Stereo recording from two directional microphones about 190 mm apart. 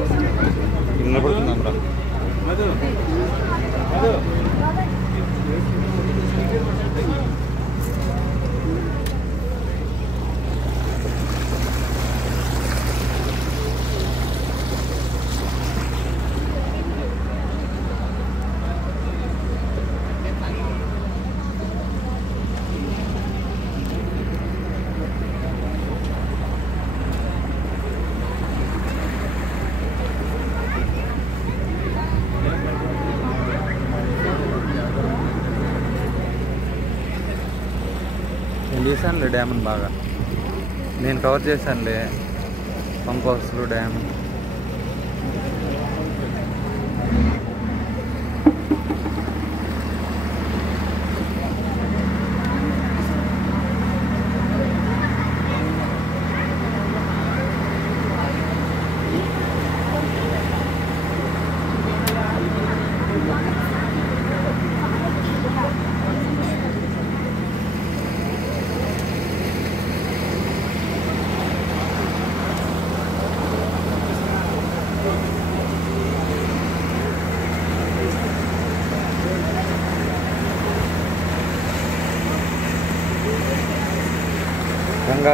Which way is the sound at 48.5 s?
5° left (ahead or behind).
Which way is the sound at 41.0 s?
10° right (ahead or behind).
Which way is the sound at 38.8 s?
20° right (ahead or behind).